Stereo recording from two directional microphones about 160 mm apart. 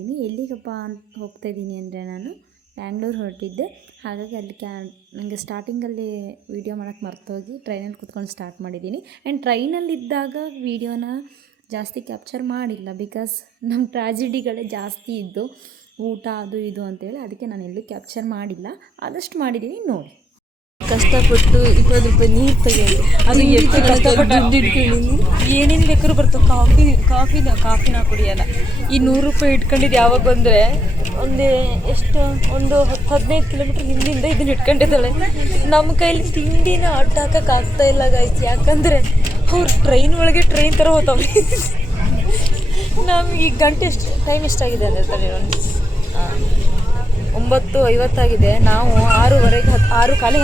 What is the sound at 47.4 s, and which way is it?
Speech, 10° left (ahead or behind).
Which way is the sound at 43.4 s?
20° left (ahead or behind).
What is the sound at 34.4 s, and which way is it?
Speech, 5° left (ahead or behind).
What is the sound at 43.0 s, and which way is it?
Speech, 5° left (ahead or behind).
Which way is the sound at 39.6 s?
Centre (ahead or behind).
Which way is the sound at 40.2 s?
10° left (ahead or behind).